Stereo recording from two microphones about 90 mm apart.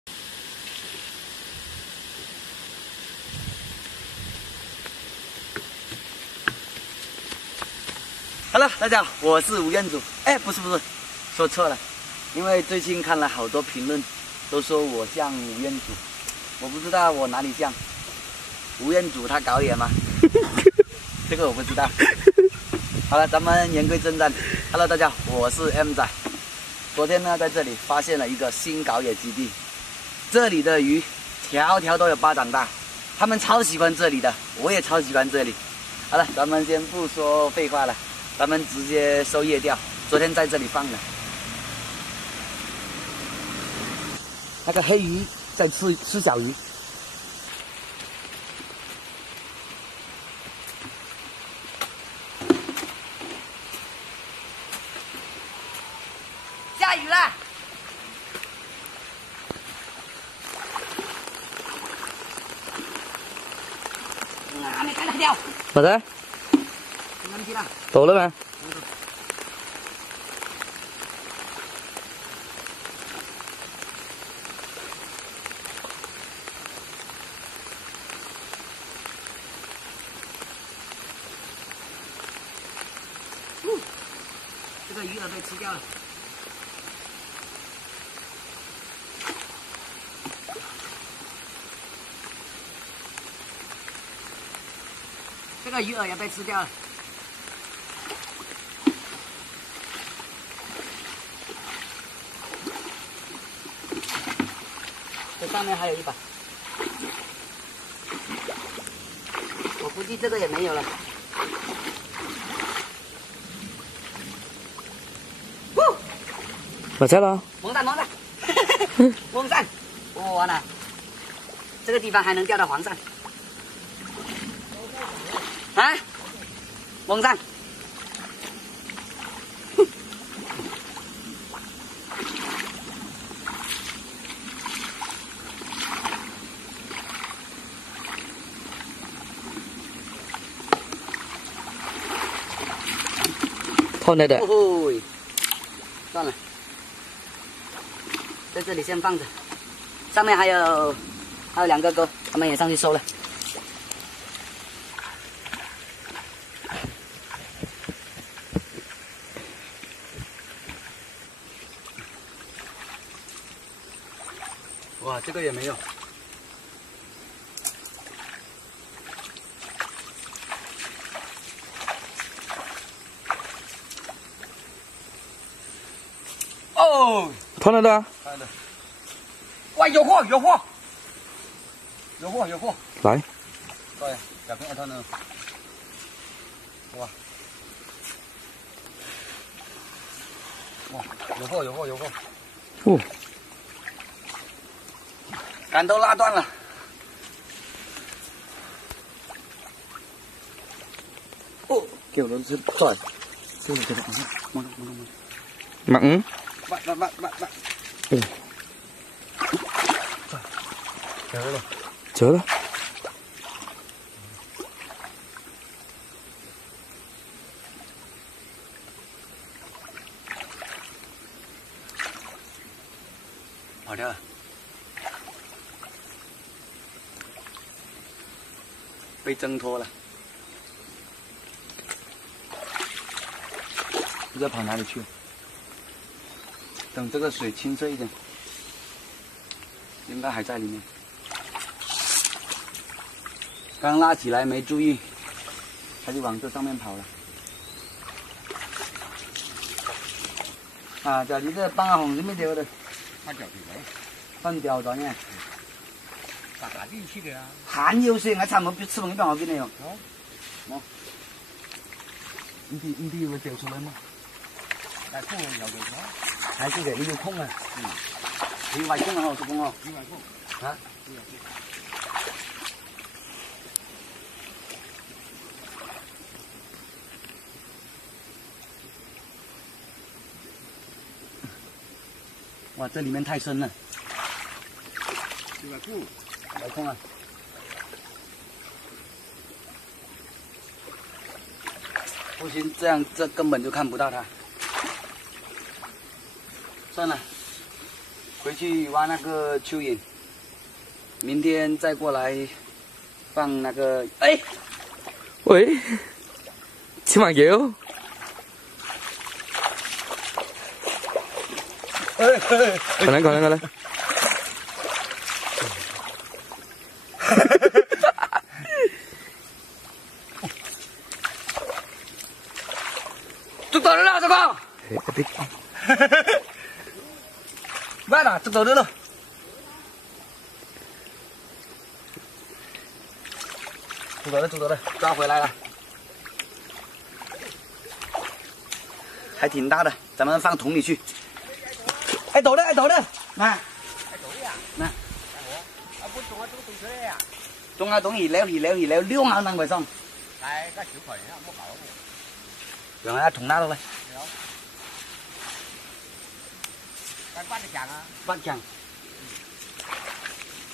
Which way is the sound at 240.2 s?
Centre (ahead or behind).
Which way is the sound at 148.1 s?
5° left (ahead or behind).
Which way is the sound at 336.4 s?
20° left (ahead or behind).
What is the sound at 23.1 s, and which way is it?
Speech, 10° left (ahead or behind).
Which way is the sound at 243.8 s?
25° left (ahead or behind).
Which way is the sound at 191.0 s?
5° left (ahead or behind).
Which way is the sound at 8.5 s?
Centre (ahead or behind).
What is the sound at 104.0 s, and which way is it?
Rowboat, centre (ahead or behind).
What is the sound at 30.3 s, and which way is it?
Speech, 5° left (ahead or behind).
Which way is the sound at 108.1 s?
5° left (ahead or behind).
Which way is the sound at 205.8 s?
Centre (ahead or behind).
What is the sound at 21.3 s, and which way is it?
Speech, 10° left (ahead or behind).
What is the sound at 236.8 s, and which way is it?
Speech, centre (ahead or behind).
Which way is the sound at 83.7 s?
20° right (ahead or behind).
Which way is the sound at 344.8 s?
10° left (ahead or behind).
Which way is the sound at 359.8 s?
Centre (ahead or behind).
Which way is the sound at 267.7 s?
Centre (ahead or behind).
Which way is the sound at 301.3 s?
Centre (ahead or behind).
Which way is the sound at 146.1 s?
5° right (ahead or behind).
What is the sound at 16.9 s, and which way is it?
Speech, 10° left (ahead or behind).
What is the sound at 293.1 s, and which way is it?
Speech, centre (ahead or behind).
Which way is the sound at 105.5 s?
15° left (ahead or behind).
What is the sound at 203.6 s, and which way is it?
Speech, 40° right (ahead or behind).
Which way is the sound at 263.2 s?
10° right (ahead or behind).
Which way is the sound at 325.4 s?
Centre (ahead or behind).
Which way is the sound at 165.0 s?
Centre (ahead or behind).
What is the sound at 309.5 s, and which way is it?
Boat, 20° left (ahead or behind).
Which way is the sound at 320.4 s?
10° right (ahead or behind).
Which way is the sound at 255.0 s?
Centre (ahead or behind).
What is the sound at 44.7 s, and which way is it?
Speech, 70° right (ahead or behind).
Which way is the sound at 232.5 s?
Centre (ahead or behind).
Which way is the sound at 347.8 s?
10° left (ahead or behind).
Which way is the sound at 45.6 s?
55° right (ahead or behind).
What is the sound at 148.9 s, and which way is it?
Speech, 15° left (ahead or behind).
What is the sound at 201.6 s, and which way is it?
Speech, 55° right (ahead or behind).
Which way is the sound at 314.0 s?
20° right (ahead or behind).